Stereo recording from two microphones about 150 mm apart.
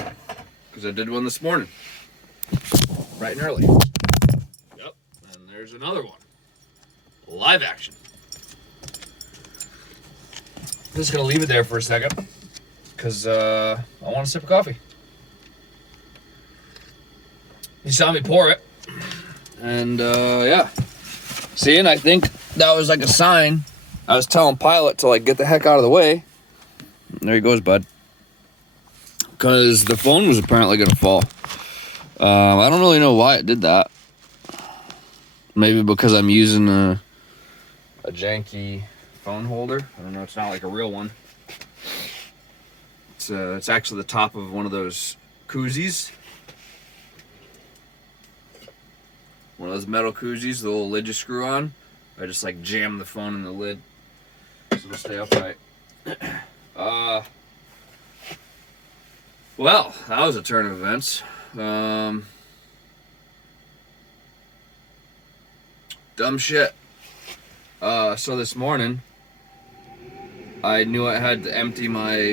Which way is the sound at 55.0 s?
20° left (ahead or behind).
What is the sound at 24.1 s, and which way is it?
Speech, 20° left (ahead or behind).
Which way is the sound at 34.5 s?
40° left (ahead or behind).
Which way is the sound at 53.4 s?
30° left (ahead or behind).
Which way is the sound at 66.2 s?
15° left (ahead or behind).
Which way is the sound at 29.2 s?
35° left (ahead or behind).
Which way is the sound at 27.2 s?
45° left (ahead or behind).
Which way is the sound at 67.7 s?
25° left (ahead or behind).